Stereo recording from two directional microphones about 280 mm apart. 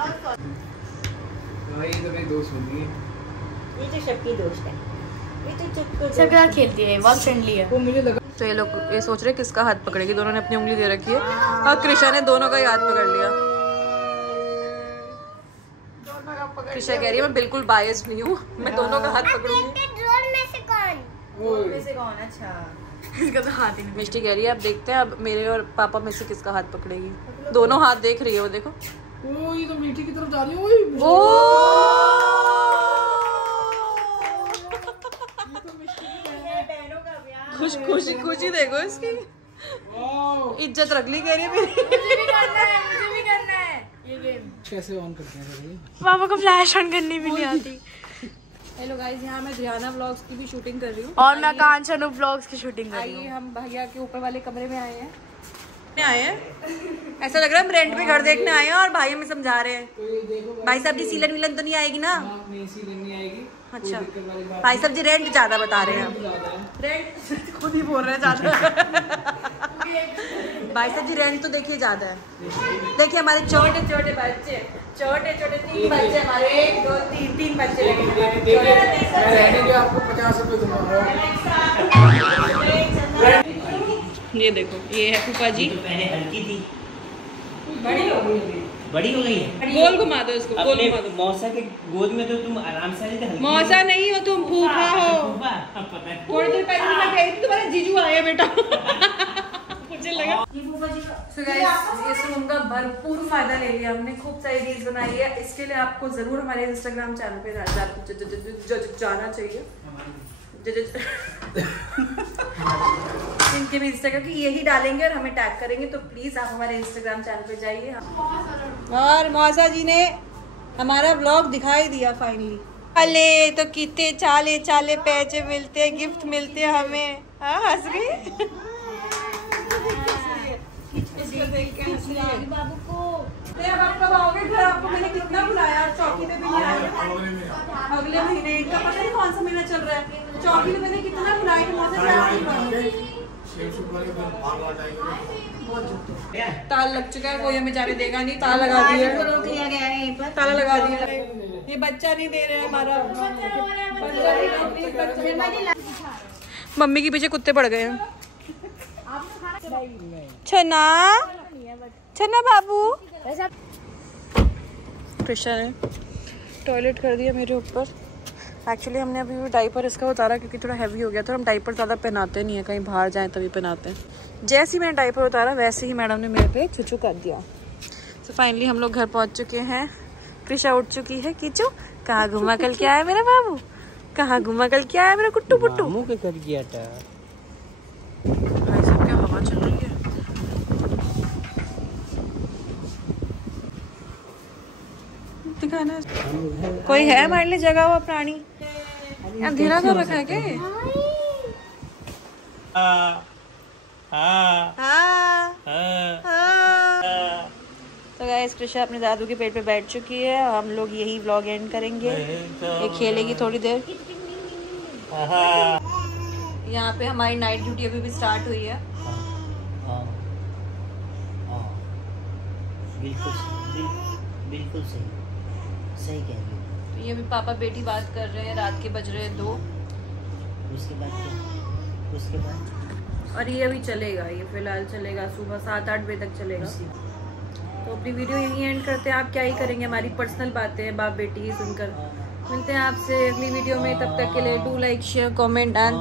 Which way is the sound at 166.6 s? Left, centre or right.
Right.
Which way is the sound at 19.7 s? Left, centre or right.
Right.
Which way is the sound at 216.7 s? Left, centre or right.
Centre.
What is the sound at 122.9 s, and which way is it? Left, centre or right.
A woman's voice, centre.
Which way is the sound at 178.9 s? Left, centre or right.
Centre.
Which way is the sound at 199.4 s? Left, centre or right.
Centre.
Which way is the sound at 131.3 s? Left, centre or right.
Right.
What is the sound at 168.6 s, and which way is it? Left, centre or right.
Speech, centre.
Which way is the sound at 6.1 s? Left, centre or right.
Right.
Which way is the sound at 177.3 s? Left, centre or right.
Left.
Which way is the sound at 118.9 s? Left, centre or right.
Right.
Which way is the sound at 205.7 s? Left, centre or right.
Right.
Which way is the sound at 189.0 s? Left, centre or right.
Centre.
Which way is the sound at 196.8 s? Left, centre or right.
Centre.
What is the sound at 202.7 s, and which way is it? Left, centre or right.
Speech, right.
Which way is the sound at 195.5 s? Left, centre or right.
Centre.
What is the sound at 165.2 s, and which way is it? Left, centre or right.
Speech, centre.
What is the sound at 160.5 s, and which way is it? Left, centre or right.
A woman's voice, centre.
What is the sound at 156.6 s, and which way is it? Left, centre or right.
A woman's voice, centre.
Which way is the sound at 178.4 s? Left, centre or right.
Right.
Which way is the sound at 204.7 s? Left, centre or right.
Centre.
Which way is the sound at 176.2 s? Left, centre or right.
Centre.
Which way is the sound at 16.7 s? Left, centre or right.
Centre.